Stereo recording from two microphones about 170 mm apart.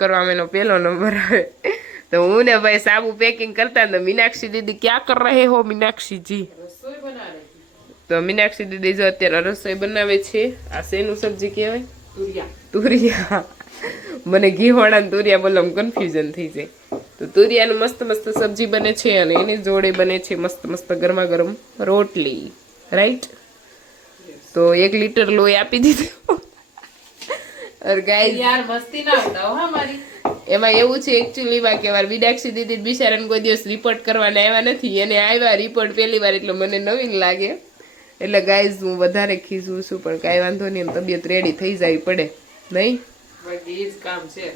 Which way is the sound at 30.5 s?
20° right (ahead or behind).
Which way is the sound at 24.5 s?
15° right (ahead or behind).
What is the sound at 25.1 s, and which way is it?
Speech, 35° right (ahead or behind).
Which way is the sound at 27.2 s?
20° right (ahead or behind).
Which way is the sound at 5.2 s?
70° right (ahead or behind).